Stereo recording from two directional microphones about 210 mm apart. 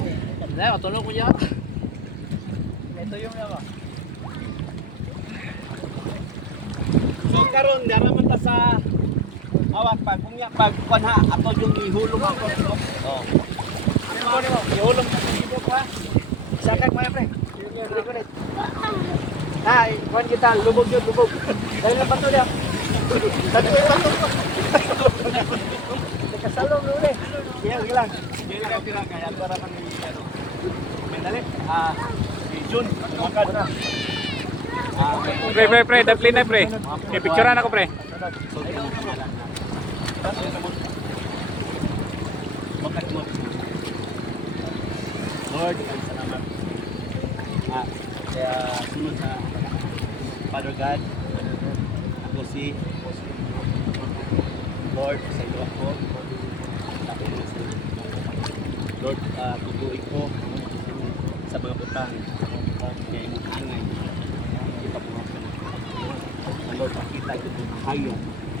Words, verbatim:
Dahil matulog ko dyan. Ito yung ako. So karon daraman ta sa awak pag kung yak pag kunha ato yung ihulong ako. Oh. Ano mo? Ihulong ka sa ibok ha. Sakay mo pre. Ay, kuan kita lubog yun, lubog. Dahil na pato niya. Dahil na pato. Nakasalong nun eh. Kaya lang. Kaya lang kaya kaya para man ni ano. Mendali. Ah, si Jun, makad na. Ah, pre pre pre, dapli na pre. I-picturean ako pre. Makad mo. Lord, salamat. Ah, kaya sunod sa Father God, ako si Lord, sa iyo ako. Lord, uh, tutuin ko sa mga butang kaya yung angay ipapungan ko na Lord, pakita ko itong hayop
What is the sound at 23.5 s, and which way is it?
Speech, 20° left (ahead or behind).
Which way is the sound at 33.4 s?
Centre (ahead or behind).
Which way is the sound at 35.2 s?
10° left (ahead or behind).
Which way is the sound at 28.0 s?
10° right (ahead or behind).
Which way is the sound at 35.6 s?
5° right (ahead or behind).